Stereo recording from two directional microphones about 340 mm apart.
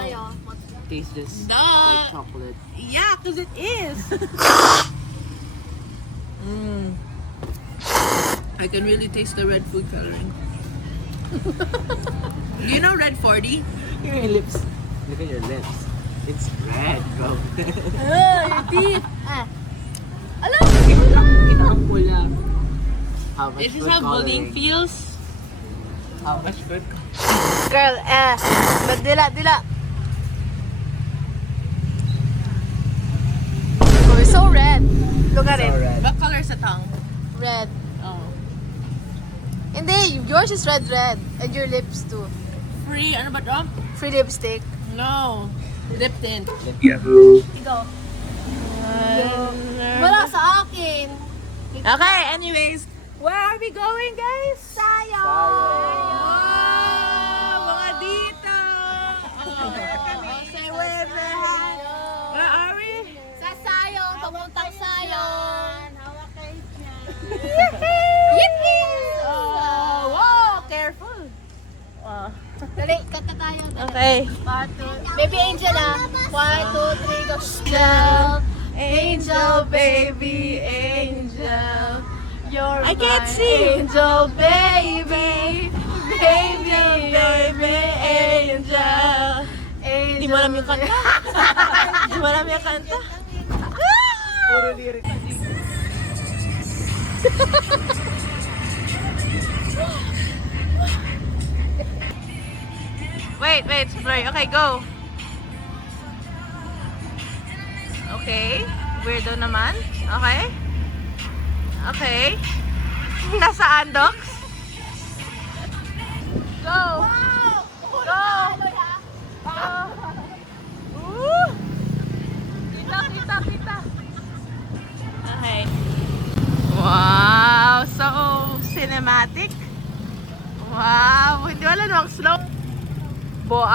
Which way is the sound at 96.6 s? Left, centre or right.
Centre.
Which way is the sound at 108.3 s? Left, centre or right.
Centre.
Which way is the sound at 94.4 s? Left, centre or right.
Centre.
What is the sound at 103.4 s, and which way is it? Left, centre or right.
Speech, centre.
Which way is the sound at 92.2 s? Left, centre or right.
Centre.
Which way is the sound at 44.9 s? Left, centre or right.
Centre.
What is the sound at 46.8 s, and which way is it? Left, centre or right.
Speech, centre.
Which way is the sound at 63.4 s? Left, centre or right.
Right.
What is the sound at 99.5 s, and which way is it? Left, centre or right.
Music, centre.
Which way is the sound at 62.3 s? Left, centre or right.
Left.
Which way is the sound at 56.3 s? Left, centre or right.
Left.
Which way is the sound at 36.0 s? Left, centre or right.
Right.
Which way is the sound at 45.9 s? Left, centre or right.
Centre.